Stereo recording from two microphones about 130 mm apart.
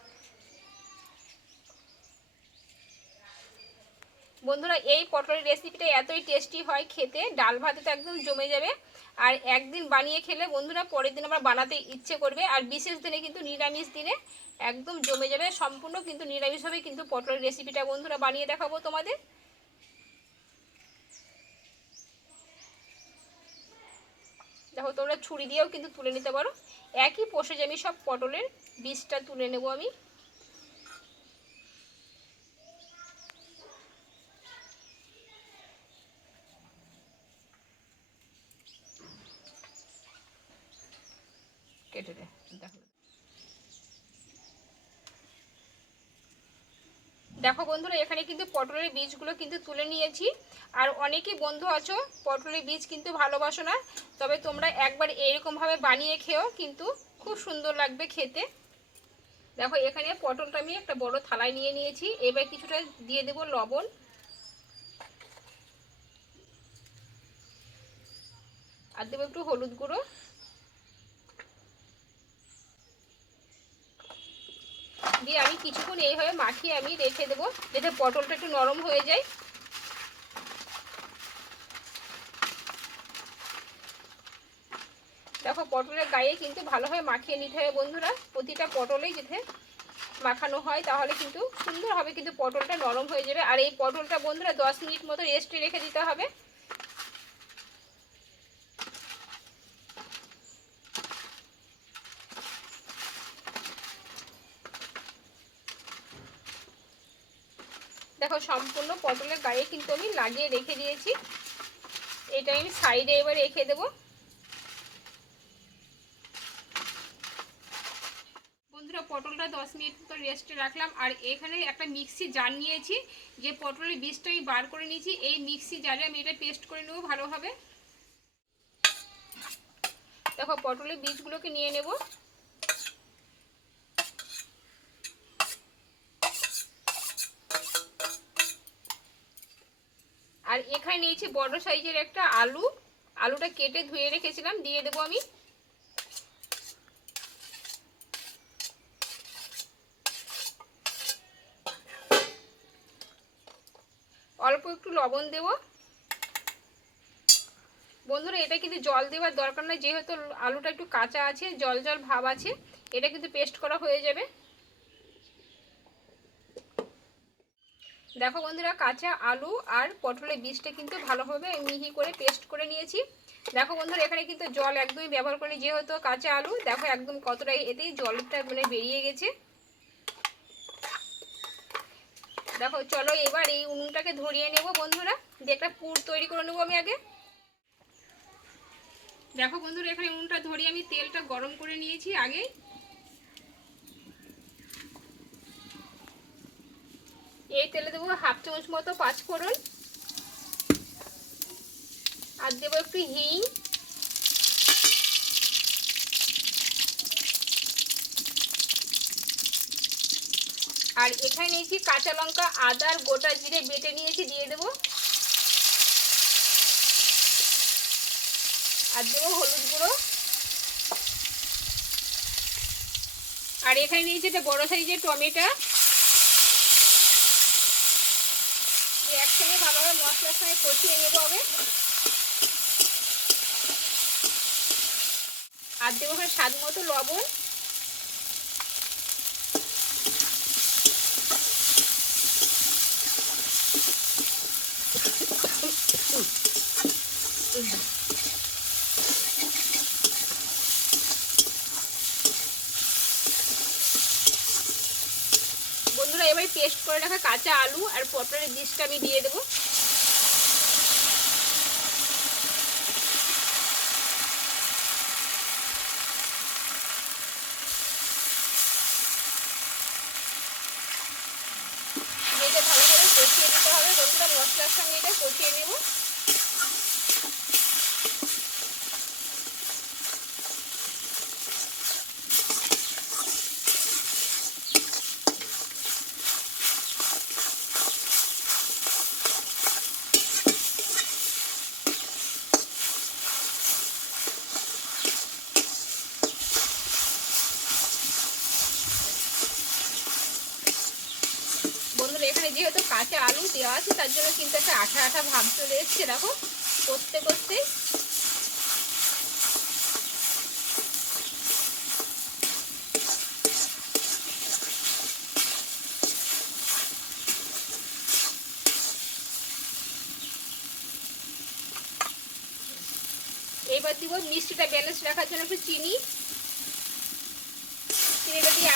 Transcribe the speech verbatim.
বন্ধুরা এই পটলের রেসিপিটা এতই টেস্টি হয় খেতে, ডাল ভাতে তো একদম জমে যাবে। আর একদিন বানিয়ে খেলে বন্ধুরা পরের দিন আবার বানাতে ইচ্ছে করবে। আর বিশেষ দিনে কিন্তু নিরামিষ দিনে একদম জমে যাবে, সম্পূর্ণ কিন্তু নিরামিষভাবে কিন্তু পটলের রেসিপিটা বন্ধুরা বানিয়ে দেখাবো তোমাদের। দেখো তোমরা ছুরি দিয়েও কিন্তু তুলে নিতে পারো। একই প্রসেসে আমি সব পটলের বীজটা তুলে নেব আমি। কেটে দে দেখো দেখো বন্ধুরা এখানে কিন্তু পটলের বীজগুলো কিন্তু তুলে নিয়েছি। আর অনেকেই বন্ধু আছো পটলের বীজ কিন্তু ভালোবাসো না, তবে তোমরা একবার এইরকমভাবে বানিয়ে খেও, কিন্তু খুব সুন্দর লাগবে খেতে। দেখো এখানে পটলটা আমি একটা বড় থালায় নিয়ে নিয়েছি। এবার কিছুটা দিয়ে দেব লবণ, আর দেবো একটু হলুদ গুঁড়ো, দিয়ে আমি কিছুক্ষণ এইভাবে মাখিয়ে আমি রেখে দেবো যাতে পটলটা একটু নরম হয়ে যায়। দেখো পটলের গায়ে কিন্তু ভালোভাবে মাখিয়ে নিতে হবে বন্ধুরা, প্রতিটা পটলেই যাতে মাখানো হয়, তাহলে কিন্তু সুন্দরভাবে কিন্তু পটলটা নরম হয়ে যাবে। আর এই পটলটা বন্ধুরা দশ মিনিট মতো রেস্টে রেখে দিতে হবে। দেখো সম্পূর্ণ পটলের গায়ে কিন্তু আমি লাগিয়ে রেখে দিয়েছি। এটা আমি সাইডে এবার রেখে দেব। বন্ধুরা পটলটা দশ মিনিট মতো রেস্টে রাখলাম। আর এখানে একটা মিক্সি জার নিয়েছি, যে পটলের বীজটা আমি বার করে নিয়েছি, এই মিক্সি জারে আমি এটা পেস্ট করে নেব ভালোভাবে। দেখো পটলের বীজগুলোকে নিয়ে নেব। আর এখানে নিয়েছি বড় সাইজের একটা আলু, আলুটা কেটে ধুয়ে রেখেছিলাম, দিয়ে দেবো আমি। অল্প একটু লবণ দেব। বন্ধুরা এটা কিন্তু জল দেওয়ার দরকার নয়, যেহেতু আলুটা একটু কাঁচা আছে, জল জল ভাব আছে, এটা কিন্তু পেস্ট করা হয়ে যাবে। দেখো বন্ধুরা কাঁচা আলু আর পটলের বীজটা কিন্তু ভালোভাবে মিহি করে পেস্ট করে নিয়েছি। দেখো বন্ধুরা এখানে কিন্তু জল একদমই ব্যবহার করি, যেহেতু কাঁচা আলু। দেখো একদম কতটা এতেই জলটা মানে বেরিয়ে গেছে। দেখো চলো এবার এই উনুনটাকে ধরিয়ে নেব বন্ধুরা, দিয়ে একটা পুর তৈরি করে নেবো আমি আগে। দেখো বন্ধুরা এখানে উনুনটা ধরিয়ে আমি তেলটা গরম করে নিয়েছি আগেই। এই তেলে দেবো হাফ চামচ মতো পাঁচফোড়ন, আর দেবো একটু হিং, আর এখানে নিয়েছি কাঁচা লঙ্কা, আদা আর গোটা জিরে বেটে নিয়েছি, দিয়ে দেবো। আর দেবো হলুদ গুঁড়ো, আর এখানে নিয়েছি একটা বড় সাইজের টমেটো। একসঙ্গে ভালোভাবে মশলার সঙ্গে কষিয়ে নেবো হবে। আর দেবো এখানে স্বাদ মতো লবণ, বন্ধুরা এবার পেস্ট করে রাখা কাঁচা আলু আর পটলের বীজটা আমি দিয়ে দেবো। এটা ভালোভাবে কষিয়ে দিতে হবে বন্ধুরা, মশলার সঙ্গে এটা কষিয়ে নেব। এখানে যেহেতু কাঁচা আলু দেওয়া আছে তার জন্য কিন্তু একটা আঠা আঠা ভাব চলে এসছে। দেখো করতে করতে এবার দিব মিষ্টিটা ব্যালেন্স রাখার জন্য একটু চিনি, চিনিটা দিয়ে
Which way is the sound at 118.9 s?
10° left (ahead or behind).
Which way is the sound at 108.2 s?
20° left (ahead or behind).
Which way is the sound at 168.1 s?
10° left (ahead or behind).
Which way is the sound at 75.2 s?
15° left (ahead or behind).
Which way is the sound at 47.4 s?
5° left (ahead or behind).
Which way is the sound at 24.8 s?
5° left (ahead or behind).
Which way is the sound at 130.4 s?
10° left (ahead or behind).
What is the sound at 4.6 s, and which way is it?
A woman's voice, 5° left (ahead or behind).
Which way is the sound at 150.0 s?
5° left (ahead or behind).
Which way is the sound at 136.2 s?
Centre (ahead or behind).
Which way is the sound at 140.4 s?
10° left (ahead or behind).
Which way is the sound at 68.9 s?
15° left (ahead or behind).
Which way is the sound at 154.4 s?
10° left (ahead or behind).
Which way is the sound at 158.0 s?
15° left (ahead or behind).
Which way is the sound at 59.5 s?
20° left (ahead or behind).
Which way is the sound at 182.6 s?
10° left (ahead or behind).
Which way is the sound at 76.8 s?
25° left (ahead or behind).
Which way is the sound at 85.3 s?
20° left (ahead or behind).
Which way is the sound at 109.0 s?
15° left (ahead or behind).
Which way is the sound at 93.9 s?
15° left (ahead or behind).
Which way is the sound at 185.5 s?
10° left (ahead or behind).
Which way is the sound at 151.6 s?
10° right (ahead or behind).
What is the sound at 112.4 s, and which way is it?
A woman's voice, 20° left (ahead or behind).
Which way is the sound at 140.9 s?
10° left (ahead or behind).